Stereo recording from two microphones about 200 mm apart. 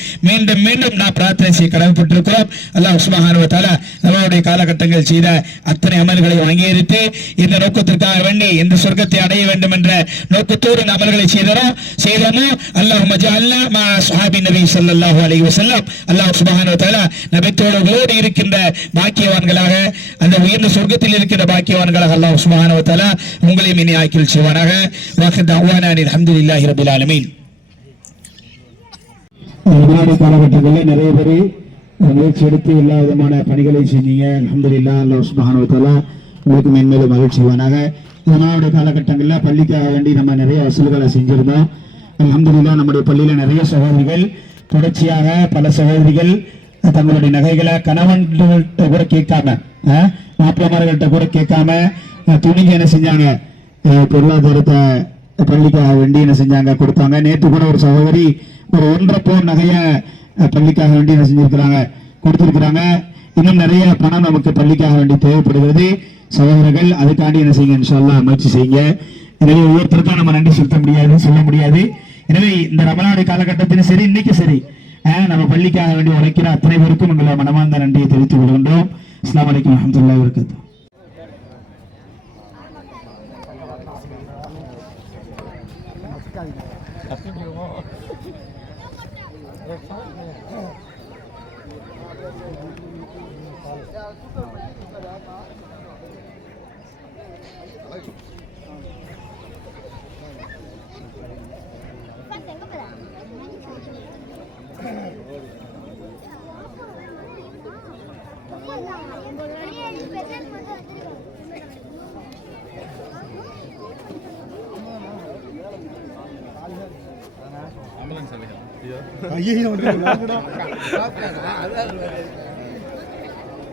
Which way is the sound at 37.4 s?
20° right (ahead or behind).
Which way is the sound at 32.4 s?
40° right (ahead or behind).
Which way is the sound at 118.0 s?
55° right (ahead or behind).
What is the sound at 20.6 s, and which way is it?
A man's voice, 55° right (ahead or behind).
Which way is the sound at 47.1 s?
25° right (ahead or behind).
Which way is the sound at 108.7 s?
15° right (ahead or behind).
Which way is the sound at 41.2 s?
45° right (ahead or behind).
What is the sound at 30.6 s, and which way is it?
Speech, 30° right (ahead or behind).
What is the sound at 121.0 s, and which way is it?
Speech, 55° right (ahead or behind).